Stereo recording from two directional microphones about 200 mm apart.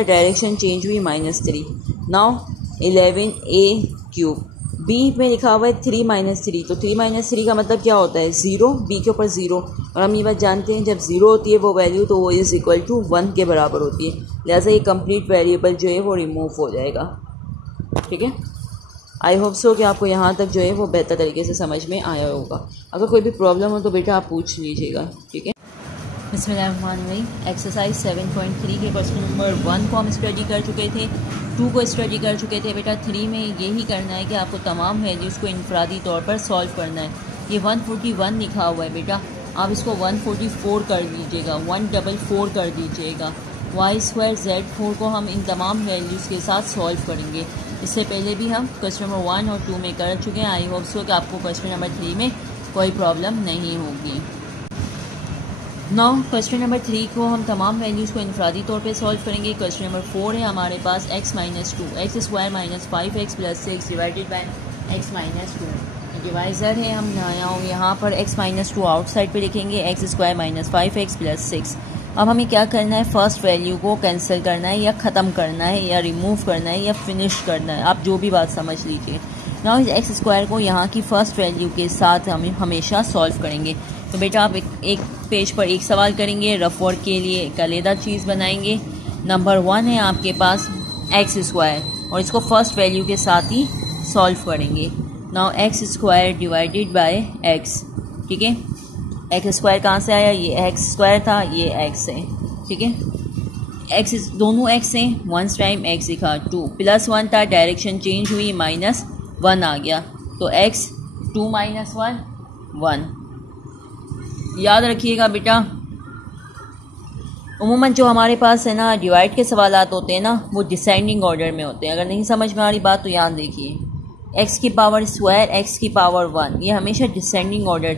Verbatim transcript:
Direction change हुई minus three. Now eleven ए cube, B में लिखा हुआ है थ्री माइनस थ्री, तो थ्री माइनस थ्री का मतलब क्या होता है ज़ीरो, बी के ऊपर ज़ीरो, और हम ये बात जानते हैं जब ज़ीरो होती है वो वैल्यू तो वो इज़ इक्वल टू वन के बराबर होती है, लिहाजा ये कंप्लीट वेरिएबल जो है वो रिमूव हो जाएगा। ठीक है, आई होप सो कि आपको यहाँ तक जो है वो बेहतर तरीके से समझ में आया होगा। अगर कोई भी प्रॉब्लम हो तो बेटा आप पूछ लीजिएगा। ठीक है, बिस्मिल्लाहिर्रहमानिर्रहीम। एक्सरसाइज सेवन पॉइंट थ्री के क्वेश्चन नंबर वन को हम स्टडी कर चुके थे, टू को स्टडी कर चुके थे। बेटा थ्री में यही करना है कि आपको तमाम वैल्यूज़ को इनफरादी तौर पर सॉल्व करना है। ये वन फोर्टी वन लिखा हुआ है बेटा, आप इसको वन फोर्टी फोर कर दीजिएगा, वन डबल फोर कर दीजिएगा। वाई स्क्वायर जेड फोर को हम इन तमाम वैल्यूज़ के साथ सॉल्व करेंगे। इससे पहले भी हम क्वेश्चन नंबर वन और टू में कर चुके हैं। आई होप सो कि आपको क्वेश्चन नंबर थ्री में कोई प्रॉब्लम नहीं होगी। नाउ क्वेश्चन नंबर थ्री को हम तमाम वैल्यूज़ को इनफरादी तौर पे सॉल्व करेंगे। क्वेश्चन नंबर फोर है हमारे पास x minus two, x square minus five x plus six divided by x minus two. Divisor है, हम यहाँ पर एक्स माइनस टू आउटसाइड पे लिखेंगे, x square minus five x plus six. अब हमें क्या करना है, फर्स्ट वैल्यू को कैंसिल करना है या ख़त्म करना है या रिमूव करना है या फिनिश करना है, आप जो भी बात समझ लीजिए। नाउ इस एक्स स्क्वायर को यहाँ की फ़र्स्ट वैल्यू के साथ हम हमेशा सॉल्व करेंगे। तो बेटा आप एक, एक पेज पर एक सवाल करेंगे, रफ वर्क के लिए एक अलग चीज़ बनाएंगे। नंबर वन है आपके पास एक्स स्क्वायर और इसको फर्स्ट वैल्यू के साथ ही सॉल्व करेंगे। Now x square divided by x. ठीक है, एक्स स्क्वायर कहाँ से आया, ये एक्स स्क्वायर था, ये एक्स है। ठीक है, एक्स दोनों एक्स हैं, वन टाइम एक्स लिखा, टू प्लस वन था, डायरेक्शन चेंज हुई, माइनस वन आ गया, तो x to minus one one. याद रखिएगा बेटा, उमूमन जो हमारे पास है ना डिवाइड के सवालात होते हैं ना वो डिसेंडिंग ऑर्डर में होते हैं। अगर नहीं समझ में आ रही बात तो याद देखिए, एक्स की पावर स्क्वायर एक्स की पावर वन, ये हमेशा डिसेंडिंग ऑर्डर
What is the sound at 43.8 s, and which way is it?
Speech, 20° left (ahead or behind).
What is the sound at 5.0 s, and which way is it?
Speech, 20° left (ahead or behind).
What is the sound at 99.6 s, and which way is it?
A woman's voice, 10° left (ahead or behind).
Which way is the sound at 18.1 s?
25° left (ahead or behind).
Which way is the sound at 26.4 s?
20° left (ahead or behind).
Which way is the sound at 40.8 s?
20° left (ahead or behind).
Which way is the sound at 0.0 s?
20° left (ahead or behind).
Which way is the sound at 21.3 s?
25° left (ahead or behind).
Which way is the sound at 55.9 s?
20° left (ahead or behind).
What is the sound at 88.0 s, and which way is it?
A woman's voice, 10° right (ahead or behind).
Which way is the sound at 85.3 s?
5° left (ahead or behind).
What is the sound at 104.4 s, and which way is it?
A woman's voice, 10° left (ahead or behind).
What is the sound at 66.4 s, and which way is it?
Speech, 15° left (ahead or behind).